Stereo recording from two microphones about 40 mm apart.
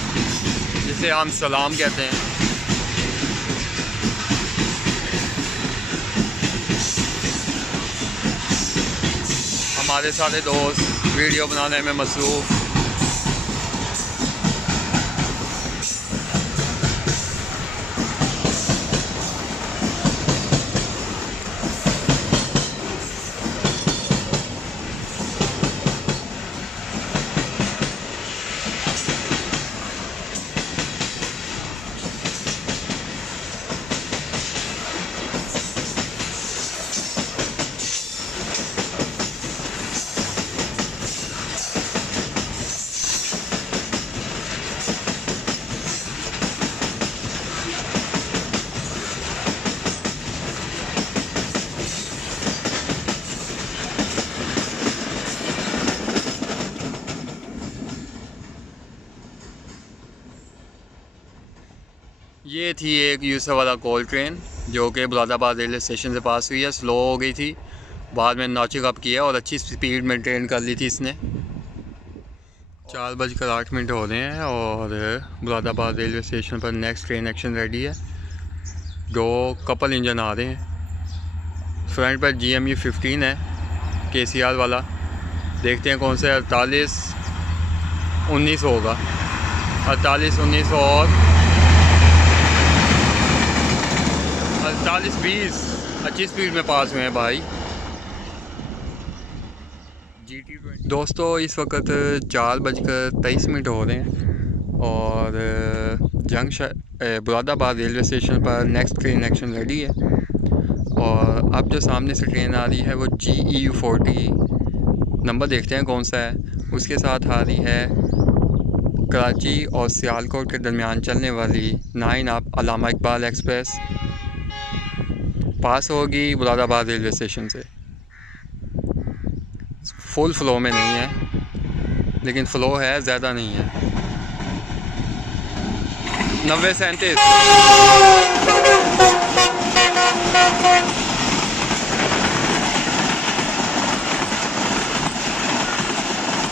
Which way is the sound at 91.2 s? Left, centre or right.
Centre.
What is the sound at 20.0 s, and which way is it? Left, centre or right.
Train, centre.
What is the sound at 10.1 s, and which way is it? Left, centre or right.
Speech, centre.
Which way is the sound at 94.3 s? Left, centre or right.
Centre.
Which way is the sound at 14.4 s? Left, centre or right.
Centre.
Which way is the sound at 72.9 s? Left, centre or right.
Centre.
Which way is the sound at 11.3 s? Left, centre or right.
Centre.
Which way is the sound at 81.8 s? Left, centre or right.
Centre.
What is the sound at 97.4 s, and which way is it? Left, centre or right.
Vehicle, right.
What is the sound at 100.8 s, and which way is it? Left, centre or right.
Speech, right.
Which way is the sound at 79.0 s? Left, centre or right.
Right.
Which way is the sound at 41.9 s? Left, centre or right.
Centre.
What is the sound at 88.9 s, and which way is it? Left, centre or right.
Vehicle, centre.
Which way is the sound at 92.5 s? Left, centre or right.
Centre.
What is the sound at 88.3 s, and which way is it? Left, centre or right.
Speech, right.